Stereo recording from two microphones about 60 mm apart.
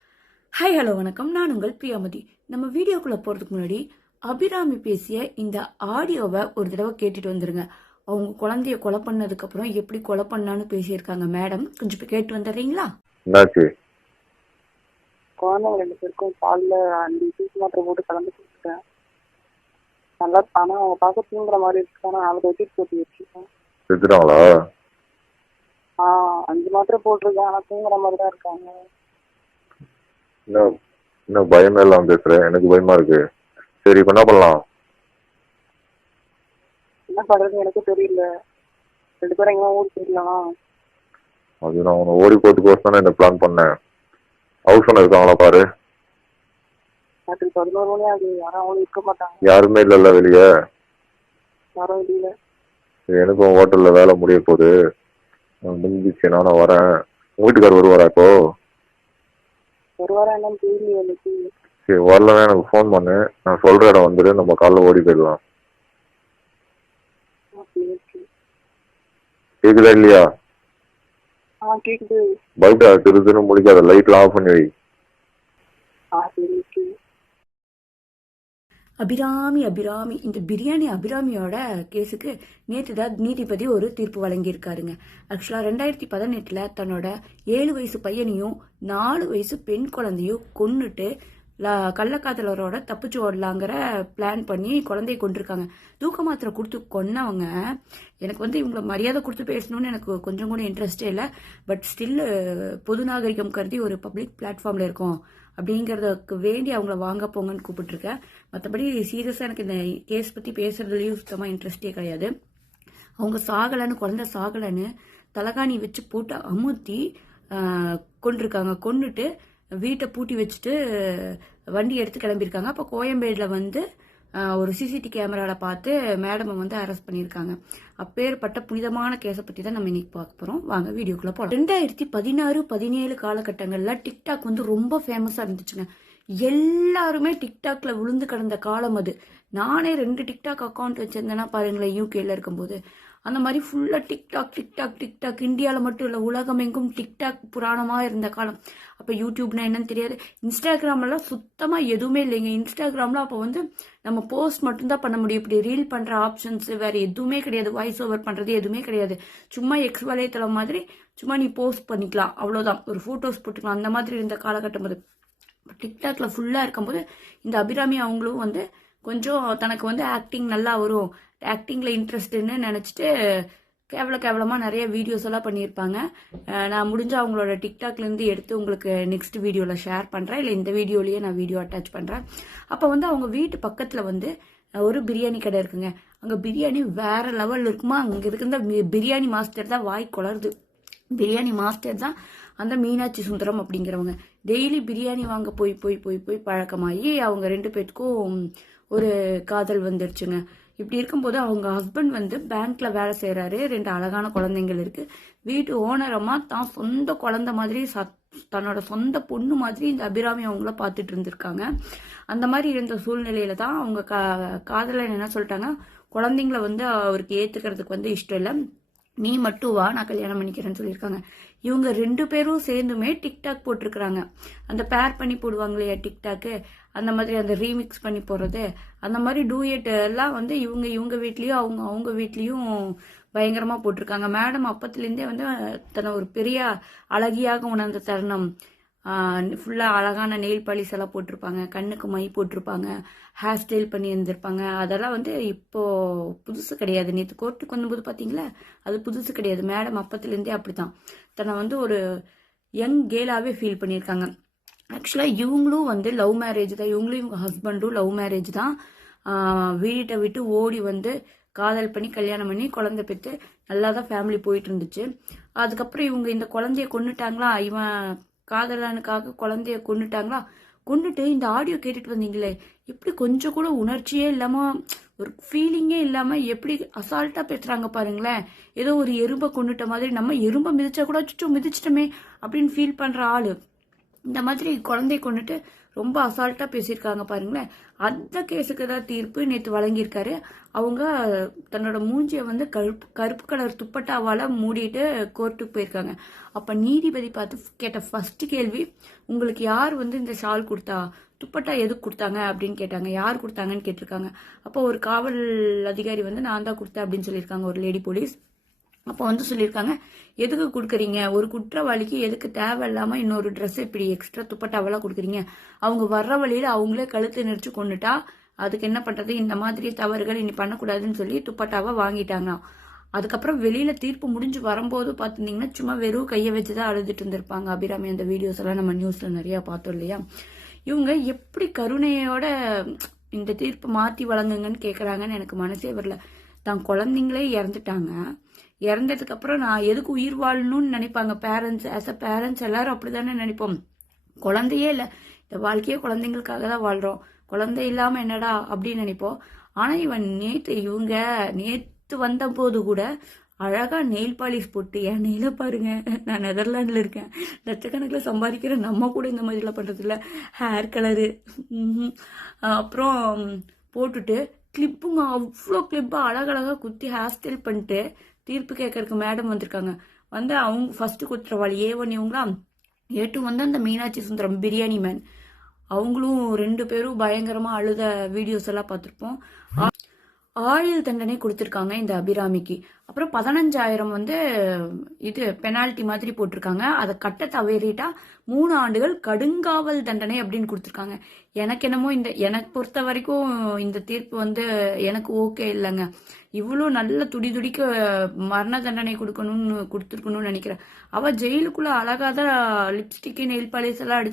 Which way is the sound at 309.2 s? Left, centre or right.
Right.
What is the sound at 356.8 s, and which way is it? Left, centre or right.
Speech, right.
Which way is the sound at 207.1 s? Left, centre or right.
Right.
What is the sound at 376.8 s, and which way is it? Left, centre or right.
Speech, right.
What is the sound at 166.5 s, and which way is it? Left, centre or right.
A woman's voice, right.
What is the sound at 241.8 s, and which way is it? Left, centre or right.
Speech, right.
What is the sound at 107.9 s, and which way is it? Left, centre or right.
A woman's voice, right.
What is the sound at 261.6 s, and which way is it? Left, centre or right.
Speech, right.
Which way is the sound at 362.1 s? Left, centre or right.
Right.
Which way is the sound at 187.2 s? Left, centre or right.
Right.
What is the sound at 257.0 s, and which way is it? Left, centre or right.
Speech, right.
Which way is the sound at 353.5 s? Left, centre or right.
Right.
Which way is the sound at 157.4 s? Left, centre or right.
Right.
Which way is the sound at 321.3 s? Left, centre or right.
Right.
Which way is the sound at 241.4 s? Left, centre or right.
Right.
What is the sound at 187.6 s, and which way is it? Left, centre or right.
A woman's voice, right.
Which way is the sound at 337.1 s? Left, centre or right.
Right.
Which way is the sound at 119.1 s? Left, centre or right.
Right.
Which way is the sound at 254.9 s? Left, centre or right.
Right.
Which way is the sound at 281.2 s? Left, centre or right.
Right.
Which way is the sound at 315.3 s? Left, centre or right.
Right.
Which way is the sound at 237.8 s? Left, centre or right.
Right.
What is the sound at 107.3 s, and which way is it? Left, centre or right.
Speech, right.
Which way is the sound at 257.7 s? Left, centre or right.
Right.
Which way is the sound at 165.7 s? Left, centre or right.
Right.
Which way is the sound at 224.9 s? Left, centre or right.
Right.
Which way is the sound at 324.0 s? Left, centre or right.
Right.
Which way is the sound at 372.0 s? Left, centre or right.
Right.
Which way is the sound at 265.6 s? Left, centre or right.
Right.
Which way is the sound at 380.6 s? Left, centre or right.
Right.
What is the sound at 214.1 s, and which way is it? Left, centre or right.
A woman's voice, right.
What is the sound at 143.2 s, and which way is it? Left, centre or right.
A woman's voice, right.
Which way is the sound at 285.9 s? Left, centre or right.
Right.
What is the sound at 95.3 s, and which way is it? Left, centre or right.
A woman's voice, right.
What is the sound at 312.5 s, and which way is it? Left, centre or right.
A woman's voice, right.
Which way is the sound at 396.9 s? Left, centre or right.
Right.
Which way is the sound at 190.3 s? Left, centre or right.
Right.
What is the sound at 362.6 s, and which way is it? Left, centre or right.
Speech, right.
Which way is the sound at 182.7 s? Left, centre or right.
Right.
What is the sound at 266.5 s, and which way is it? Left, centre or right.
Speech, right.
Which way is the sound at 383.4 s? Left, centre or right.
Right.